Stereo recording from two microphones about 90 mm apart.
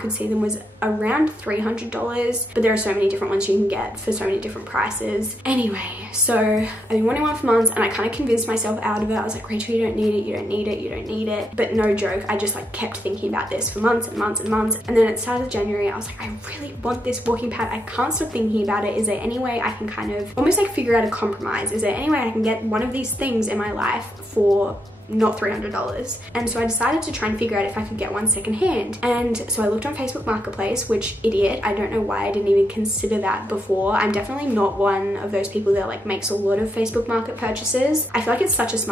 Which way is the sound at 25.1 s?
15° right (ahead or behind).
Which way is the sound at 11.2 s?
15° right (ahead or behind).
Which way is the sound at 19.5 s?
15° right (ahead or behind).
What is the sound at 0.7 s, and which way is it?
A woman's voice, 15° right (ahead or behind).